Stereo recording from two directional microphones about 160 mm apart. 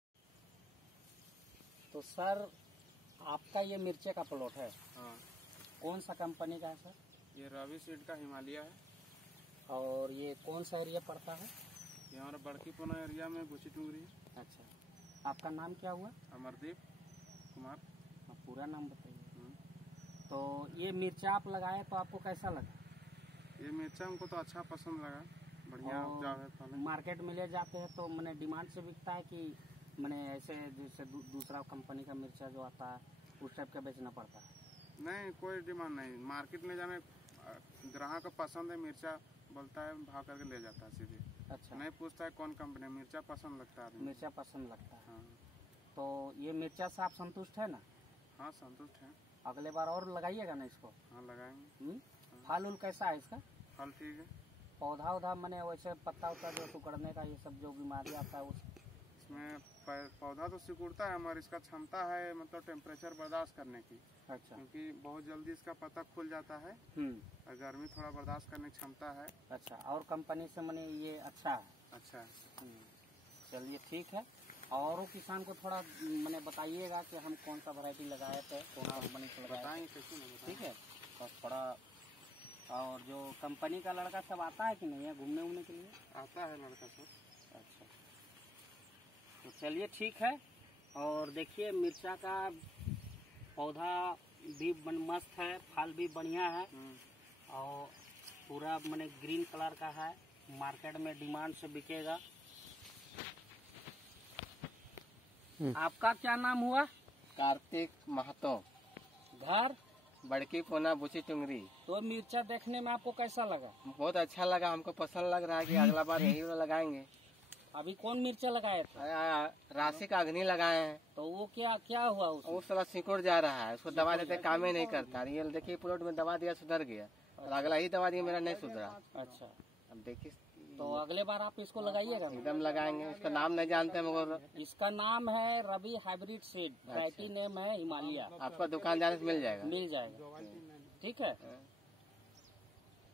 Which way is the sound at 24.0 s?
5° left (ahead or behind).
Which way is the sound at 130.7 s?
30° right (ahead or behind).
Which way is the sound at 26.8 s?
25° right (ahead or behind).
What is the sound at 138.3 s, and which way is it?
Speech, centre (ahead or behind).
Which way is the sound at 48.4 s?
Centre (ahead or behind).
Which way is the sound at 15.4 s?
25° right (ahead or behind).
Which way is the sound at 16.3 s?
Centre (ahead or behind).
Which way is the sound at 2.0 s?
25° right (ahead or behind).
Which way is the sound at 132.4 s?
Centre (ahead or behind).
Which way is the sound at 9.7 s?
20° right (ahead or behind).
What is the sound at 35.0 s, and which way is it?
Speech, centre (ahead or behind).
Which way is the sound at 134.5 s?
35° right (ahead or behind).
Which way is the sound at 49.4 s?
20° right (ahead or behind).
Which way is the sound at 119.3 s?
Centre (ahead or behind).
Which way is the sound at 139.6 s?
30° right (ahead or behind).